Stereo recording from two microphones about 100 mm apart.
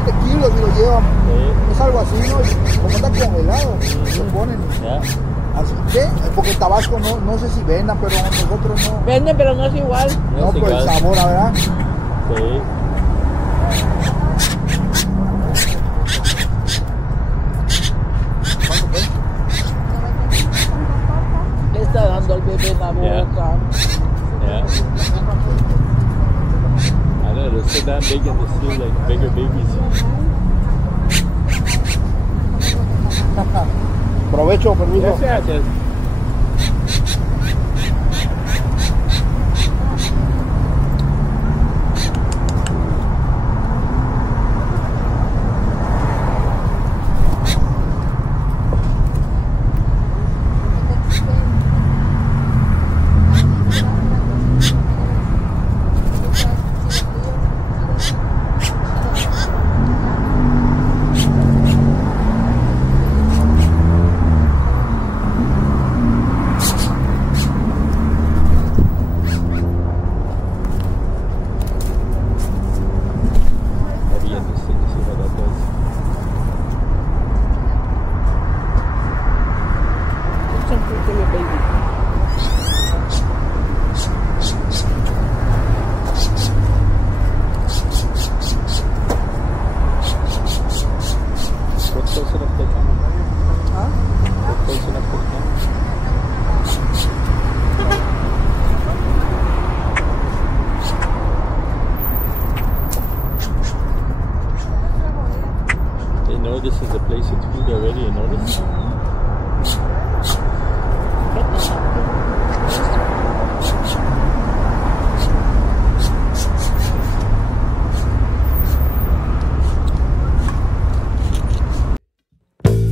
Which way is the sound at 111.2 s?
40° left (ahead or behind).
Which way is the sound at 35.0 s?
10° right (ahead or behind).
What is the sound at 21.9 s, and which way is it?
Vehicle, centre (ahead or behind).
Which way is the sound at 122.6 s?
Centre (ahead or behind).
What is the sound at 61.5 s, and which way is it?
Vehicle, 25° left (ahead or behind).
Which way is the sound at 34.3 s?
25° right (ahead or behind).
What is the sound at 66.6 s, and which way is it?
Vehicle, 35° left (ahead or behind).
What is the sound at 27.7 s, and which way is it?
Speech, 10° right (ahead or behind).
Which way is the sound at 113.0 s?
25° left (ahead or behind).